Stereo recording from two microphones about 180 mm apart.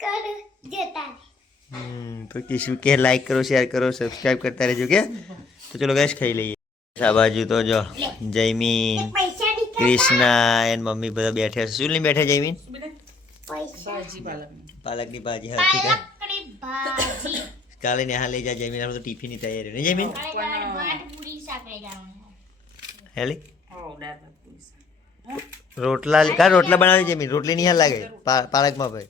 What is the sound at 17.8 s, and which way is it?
Speech, 45° left (ahead or behind).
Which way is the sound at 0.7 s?
Centre (ahead or behind).